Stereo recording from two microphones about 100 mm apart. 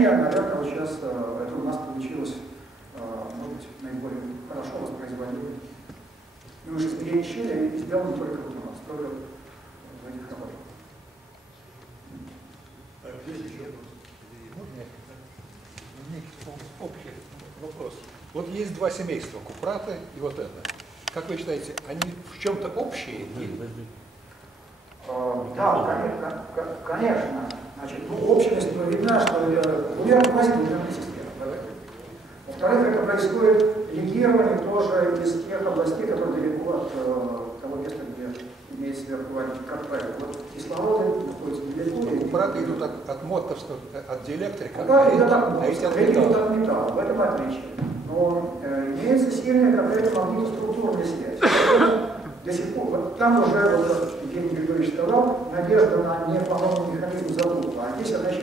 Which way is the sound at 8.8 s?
20° right (ahead or behind).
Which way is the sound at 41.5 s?
Centre (ahead or behind).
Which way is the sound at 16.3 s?
Centre (ahead or behind).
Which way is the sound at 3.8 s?
5° right (ahead or behind).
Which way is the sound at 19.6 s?
Centre (ahead or behind).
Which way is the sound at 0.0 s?
Centre (ahead or behind).